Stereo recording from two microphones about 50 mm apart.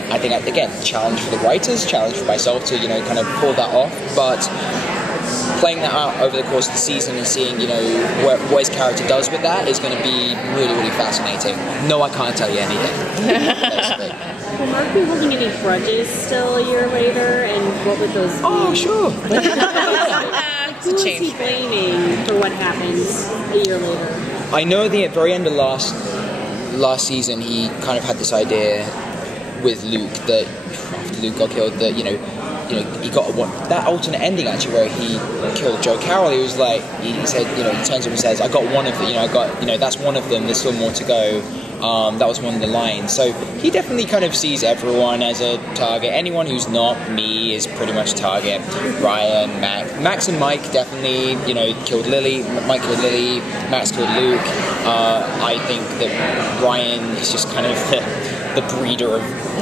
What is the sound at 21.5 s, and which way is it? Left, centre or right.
Speech, left.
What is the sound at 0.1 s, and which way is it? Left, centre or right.
Speech, centre.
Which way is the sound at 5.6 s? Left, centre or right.
Centre.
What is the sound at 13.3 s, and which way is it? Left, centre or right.
Speech, centre.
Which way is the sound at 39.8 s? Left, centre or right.
Centre.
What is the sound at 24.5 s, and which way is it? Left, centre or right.
Speech, centre.